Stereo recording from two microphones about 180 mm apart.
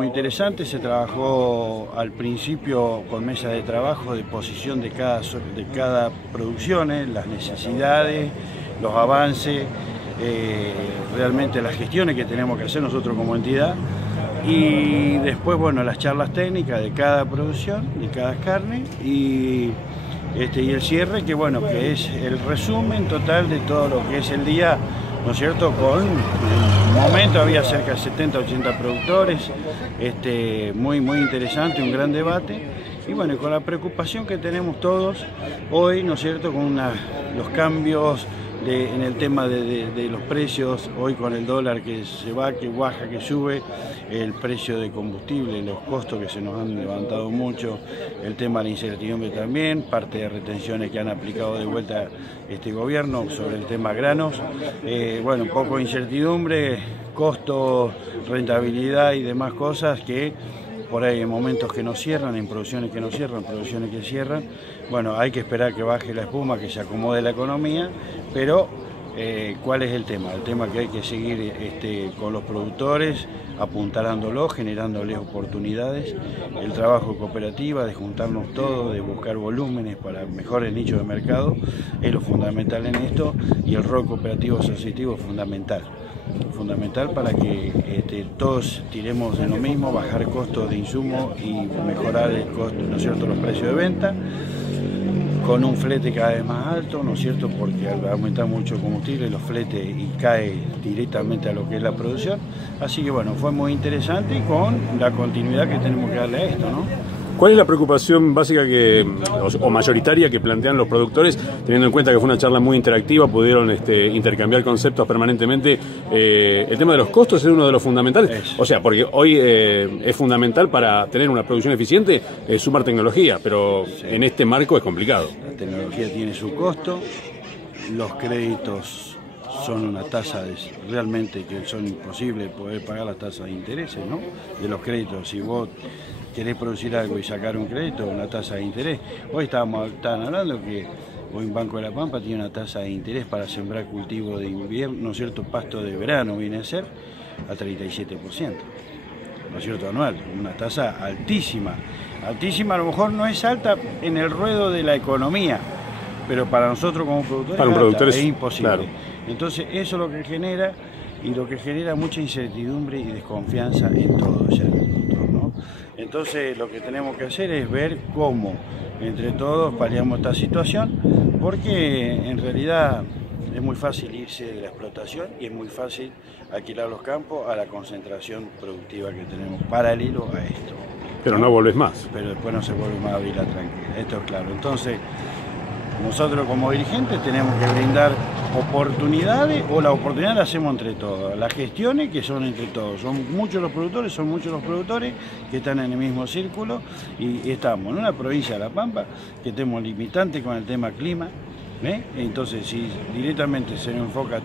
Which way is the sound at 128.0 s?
Centre (ahead or behind).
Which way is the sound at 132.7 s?
Centre (ahead or behind).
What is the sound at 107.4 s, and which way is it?
Speech, 25° left (ahead or behind).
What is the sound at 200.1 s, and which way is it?
Speech, centre (ahead or behind).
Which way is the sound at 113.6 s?
25° left (ahead or behind).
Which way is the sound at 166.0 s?
5° right (ahead or behind).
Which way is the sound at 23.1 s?
Centre (ahead or behind).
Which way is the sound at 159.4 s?
5° right (ahead or behind).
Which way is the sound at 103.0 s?
Centre (ahead or behind).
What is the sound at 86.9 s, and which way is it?
A man's voice, centre (ahead or behind).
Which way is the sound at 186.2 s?
Centre (ahead or behind).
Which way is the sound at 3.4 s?
5° right (ahead or behind).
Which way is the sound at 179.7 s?
Centre (ahead or behind).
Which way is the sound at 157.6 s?
30° left (ahead or behind).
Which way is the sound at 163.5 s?
Centre (ahead or behind).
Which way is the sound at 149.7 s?
Centre (ahead or behind).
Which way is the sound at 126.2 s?
Centre (ahead or behind).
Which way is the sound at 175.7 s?
5° right (ahead or behind).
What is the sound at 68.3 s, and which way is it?
A man's voice, centre (ahead or behind).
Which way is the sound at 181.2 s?
35° left (ahead or behind).